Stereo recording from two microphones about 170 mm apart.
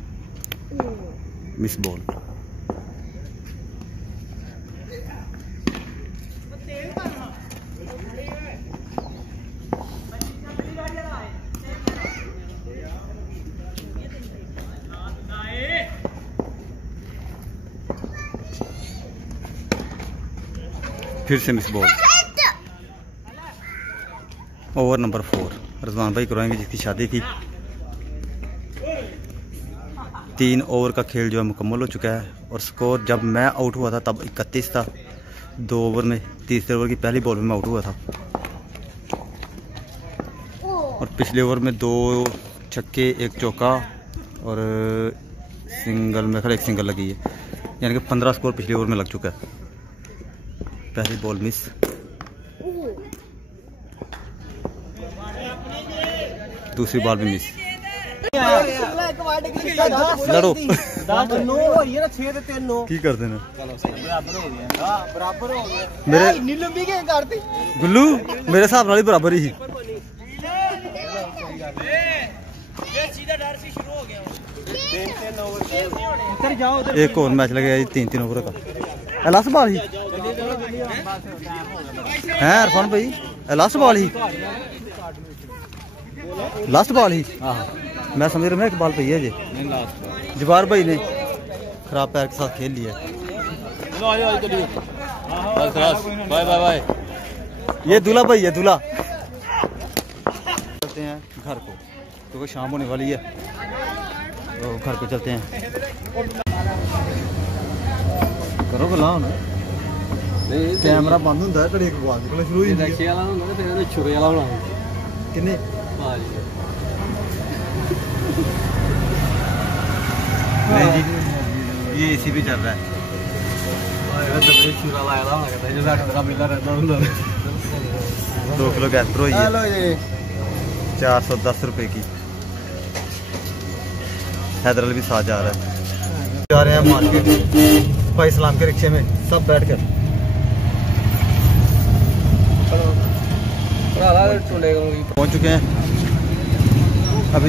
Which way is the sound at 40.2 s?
5° left (ahead or behind).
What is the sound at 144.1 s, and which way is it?
Speech, 50° right (ahead or behind).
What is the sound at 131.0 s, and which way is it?
Speech, 15° left (ahead or behind).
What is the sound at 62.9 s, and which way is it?
Speech, 5° left (ahead or behind).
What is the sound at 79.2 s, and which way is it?
Speech, 15° left (ahead or behind).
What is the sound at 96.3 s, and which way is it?
A man's voice, centre (ahead or behind).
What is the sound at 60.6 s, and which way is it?
Speech, centre (ahead or behind).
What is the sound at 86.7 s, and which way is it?
A man's voice, 20° left (ahead or behind).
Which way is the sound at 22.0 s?
55° right (ahead or behind).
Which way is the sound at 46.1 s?
5° right (ahead or behind).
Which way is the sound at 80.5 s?
70° left (ahead or behind).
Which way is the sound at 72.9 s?
50° left (ahead or behind).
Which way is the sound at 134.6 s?
Centre (ahead or behind).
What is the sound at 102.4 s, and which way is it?
A man's voice, centre (ahead or behind).